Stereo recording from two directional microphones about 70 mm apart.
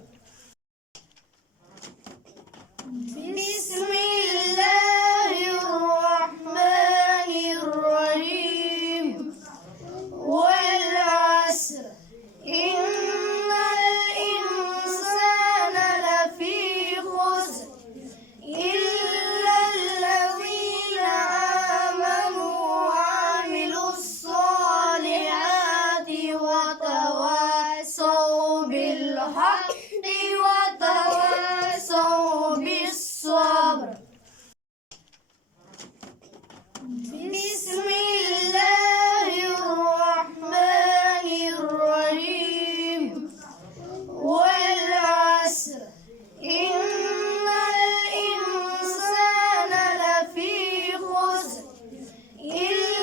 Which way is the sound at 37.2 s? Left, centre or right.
Right.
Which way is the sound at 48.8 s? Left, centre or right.
Right.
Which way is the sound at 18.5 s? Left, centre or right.
Right.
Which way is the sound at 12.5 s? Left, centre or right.
Right.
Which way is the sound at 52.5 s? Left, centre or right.
Right.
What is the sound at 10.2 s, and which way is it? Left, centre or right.
Female singing, right.